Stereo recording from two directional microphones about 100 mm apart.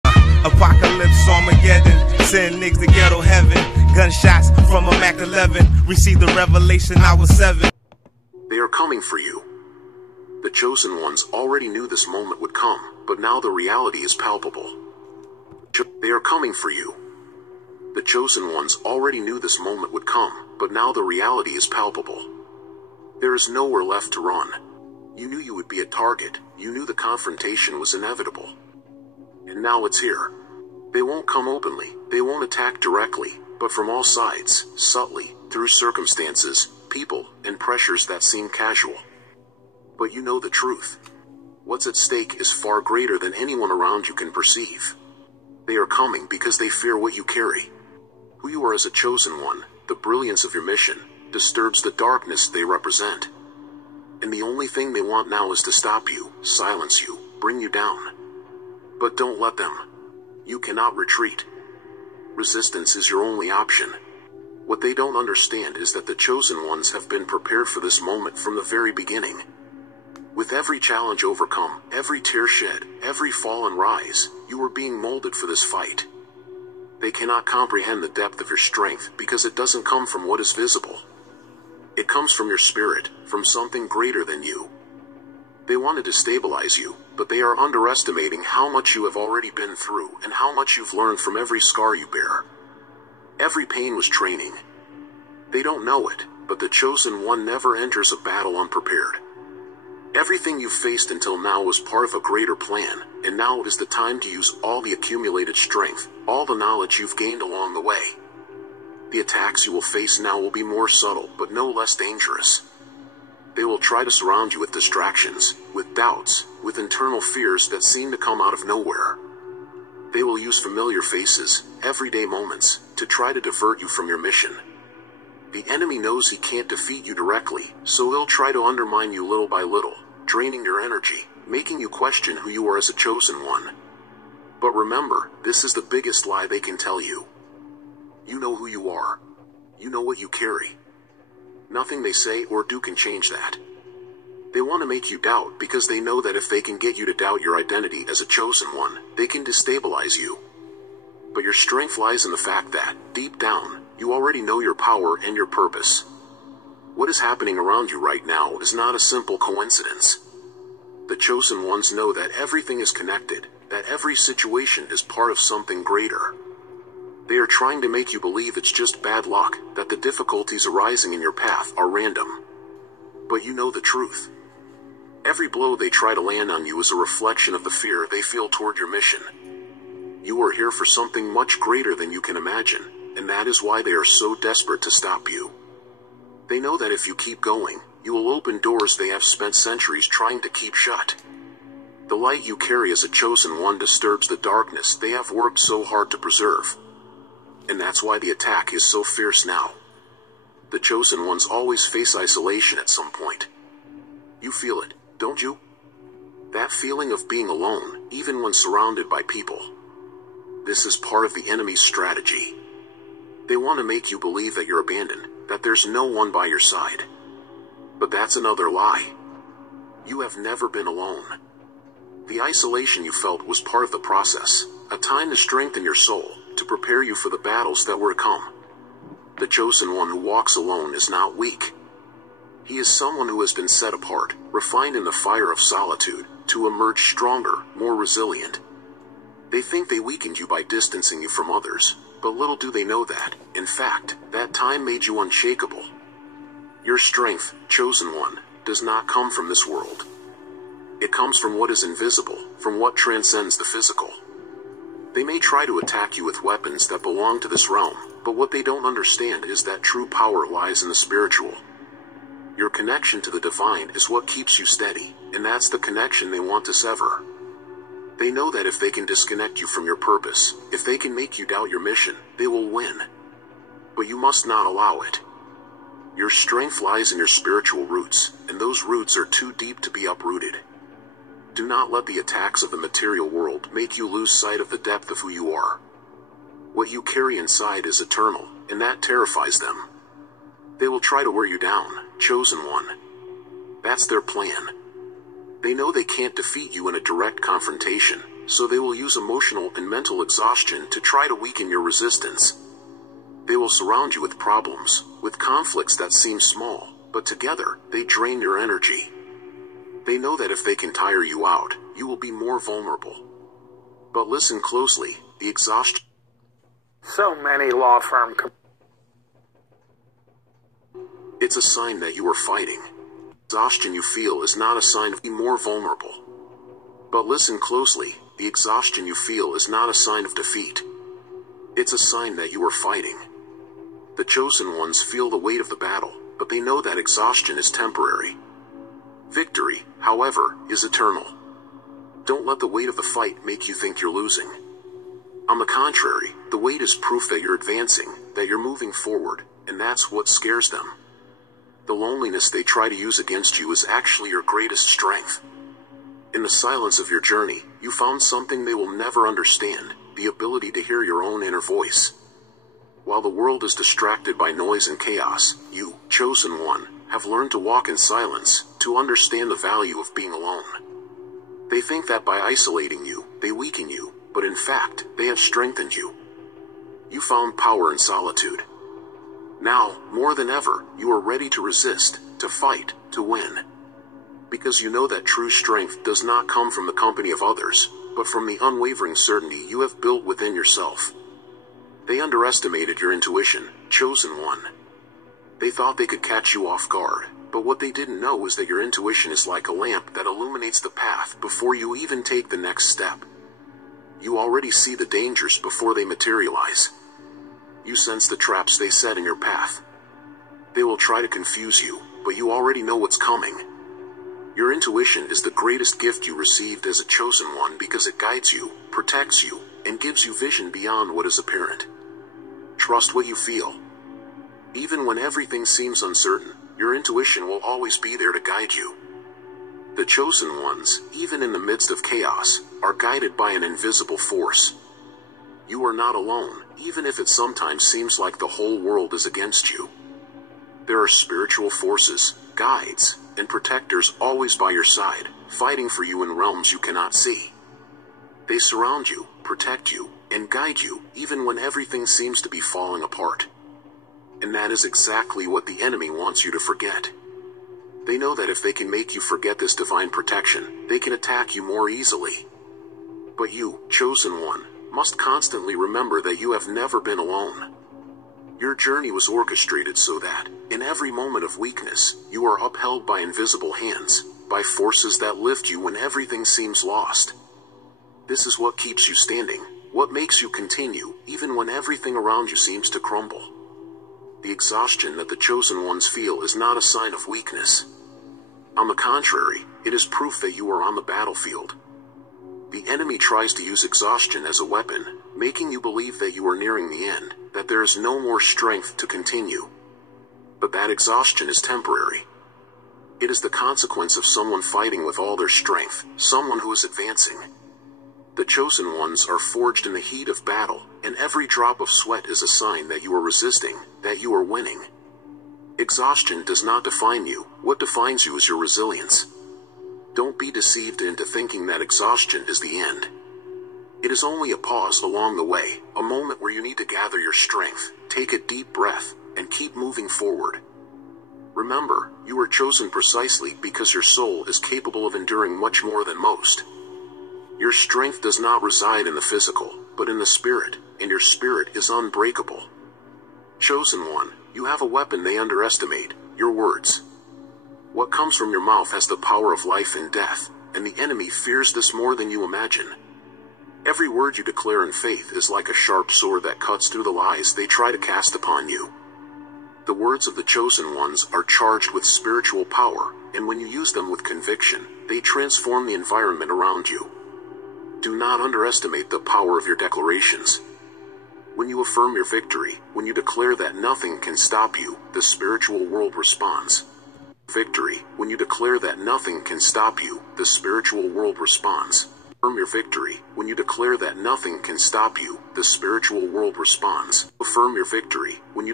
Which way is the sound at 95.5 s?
45° right (ahead or behind).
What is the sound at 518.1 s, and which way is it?
Speech, 45° right (ahead or behind).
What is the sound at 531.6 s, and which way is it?
Speech, 40° right (ahead or behind).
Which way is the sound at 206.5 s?
45° right (ahead or behind).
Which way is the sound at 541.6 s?
45° right (ahead or behind).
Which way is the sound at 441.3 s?
30° right (ahead or behind).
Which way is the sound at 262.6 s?
45° right (ahead or behind).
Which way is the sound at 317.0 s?
45° right (ahead or behind).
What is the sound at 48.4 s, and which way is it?
A man's voice, 45° right (ahead or behind).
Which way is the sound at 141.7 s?
45° right (ahead or behind).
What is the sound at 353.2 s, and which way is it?
Speech, 45° right (ahead or behind).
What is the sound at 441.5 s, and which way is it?
Speech, 45° right (ahead or behind).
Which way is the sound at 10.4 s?
45° right (ahead or behind).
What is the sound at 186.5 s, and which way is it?
Speech, 45° right (ahead or behind).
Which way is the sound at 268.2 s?
45° right (ahead or behind).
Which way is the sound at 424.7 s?
45° right (ahead or behind).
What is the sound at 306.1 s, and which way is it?
Speech, 45° right (ahead or behind).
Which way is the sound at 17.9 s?
45° right (ahead or behind).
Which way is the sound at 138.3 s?
45° right (ahead or behind).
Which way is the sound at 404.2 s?
45° right (ahead or behind).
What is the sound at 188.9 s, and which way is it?
Speech, 45° right (ahead or behind).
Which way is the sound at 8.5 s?
45° right (ahead or behind).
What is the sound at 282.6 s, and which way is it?
Speech, 40° right (ahead or behind).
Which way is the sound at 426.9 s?
45° right (ahead or behind).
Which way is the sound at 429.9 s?
45° right (ahead or behind).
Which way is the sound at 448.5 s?
45° right (ahead or behind).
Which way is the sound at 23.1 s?
45° right (ahead or behind).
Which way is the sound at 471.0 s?
45° right (ahead or behind).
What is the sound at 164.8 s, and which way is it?
Speech, 45° right (ahead or behind).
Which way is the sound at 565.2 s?
45° right (ahead or behind).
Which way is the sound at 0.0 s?
Centre (ahead or behind).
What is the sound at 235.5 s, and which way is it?
Speech, 45° right (ahead or behind).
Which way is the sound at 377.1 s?
45° right (ahead or behind).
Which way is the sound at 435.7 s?
40° right (ahead or behind).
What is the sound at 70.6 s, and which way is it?
Speech, 45° right (ahead or behind).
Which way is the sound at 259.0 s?
45° right (ahead or behind).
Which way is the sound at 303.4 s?
45° right (ahead or behind).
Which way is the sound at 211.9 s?
40° right (ahead or behind).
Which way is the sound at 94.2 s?
45° right (ahead or behind).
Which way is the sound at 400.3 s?
45° right (ahead or behind).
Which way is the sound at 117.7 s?
45° right (ahead or behind).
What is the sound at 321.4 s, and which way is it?
Speech, 45° right (ahead or behind).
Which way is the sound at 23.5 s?
40° right (ahead or behind).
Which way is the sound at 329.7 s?
40° right (ahead or behind).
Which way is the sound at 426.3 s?
30° right (ahead or behind).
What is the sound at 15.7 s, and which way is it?
Speech, 40° right (ahead or behind).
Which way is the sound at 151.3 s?
45° right (ahead or behind).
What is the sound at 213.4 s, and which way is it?
Speech, 45° right (ahead or behind).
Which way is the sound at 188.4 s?
45° right (ahead or behind).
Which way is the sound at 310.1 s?
45° right (ahead or behind).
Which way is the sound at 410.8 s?
45° right (ahead or behind).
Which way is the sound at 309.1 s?
30° right (ahead or behind).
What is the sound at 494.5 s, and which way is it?
Speech, 40° right (ahead or behind).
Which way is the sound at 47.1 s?
45° right (ahead or behind).